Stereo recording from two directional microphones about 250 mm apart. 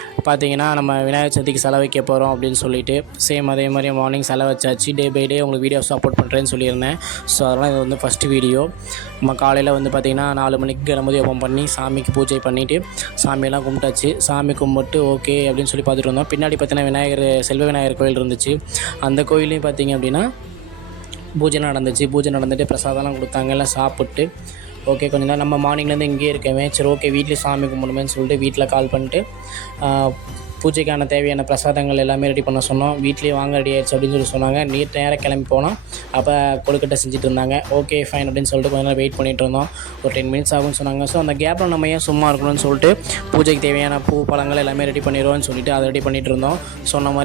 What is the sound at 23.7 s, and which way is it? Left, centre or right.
Speech, right.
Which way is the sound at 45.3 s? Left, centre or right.
Right.